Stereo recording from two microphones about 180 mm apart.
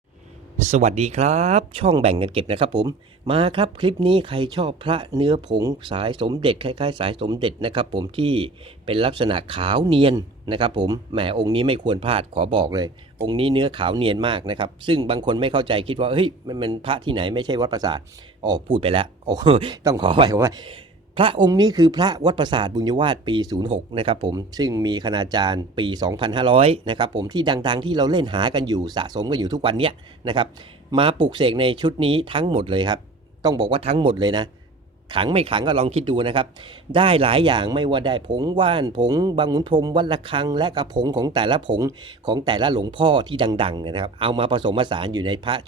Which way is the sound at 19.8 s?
15° right (ahead or behind).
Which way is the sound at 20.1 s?
30° right (ahead or behind).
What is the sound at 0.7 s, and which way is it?
Speech, 40° right (ahead or behind).